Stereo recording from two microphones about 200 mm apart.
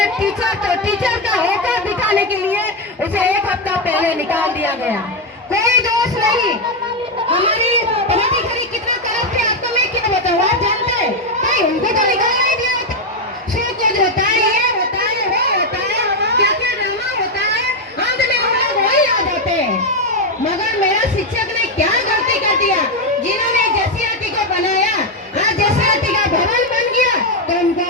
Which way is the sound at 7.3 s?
25° right (ahead or behind).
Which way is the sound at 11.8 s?
40° right (ahead or behind).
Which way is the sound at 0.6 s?
5° right (ahead or behind).